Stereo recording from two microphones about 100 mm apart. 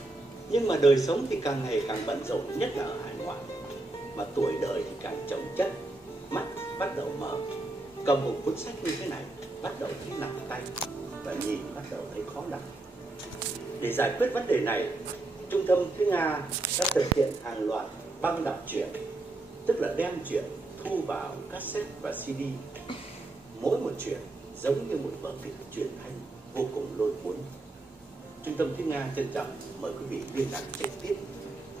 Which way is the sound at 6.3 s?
25° left (ahead or behind).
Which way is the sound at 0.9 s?
35° left (ahead or behind).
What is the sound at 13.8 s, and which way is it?
Speech, 20° left (ahead or behind).